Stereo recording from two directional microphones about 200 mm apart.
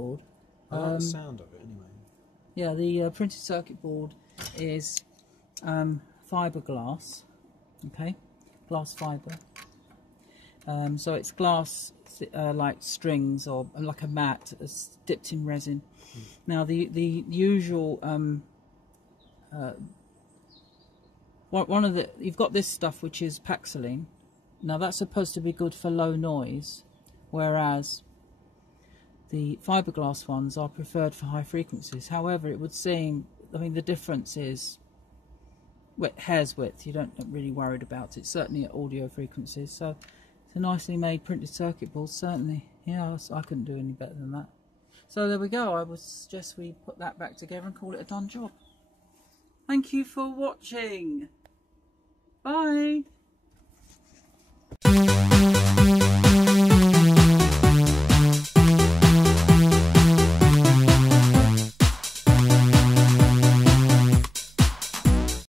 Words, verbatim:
board. I like um, the sound of it anyway. Yeah, the uh, printed circuit board is um, fiberglass, okay, glass fibre. Um, so it's glass uh, like strings or like a mat uh, dipped in resin. Mm. Now the the usual um, uh, one of the you've got this stuff which is Paxoline. Now that's supposed to be good for low noise, whereas the fiberglass ones are preferred for high frequencies. However, it would seem, I mean, the difference is hair's width. You don't, don't really worried about it, certainly at audio frequencies. So it's a nicely made printed circuit board, certainly. Yeah, I, I couldn't do any better than that. So there we go. I would suggest we put that back together and call it a done job. Thank you for watching. Bye.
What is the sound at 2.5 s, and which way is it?
Speech, 30° left (ahead or behind).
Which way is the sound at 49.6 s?
Centre (ahead or behind).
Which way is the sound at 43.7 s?
30° left (ahead or behind).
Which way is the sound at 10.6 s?
35° left (ahead or behind).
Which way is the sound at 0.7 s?
25° left (ahead or behind).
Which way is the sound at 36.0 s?
40° left (ahead or behind).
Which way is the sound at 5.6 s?
45° left (ahead or behind).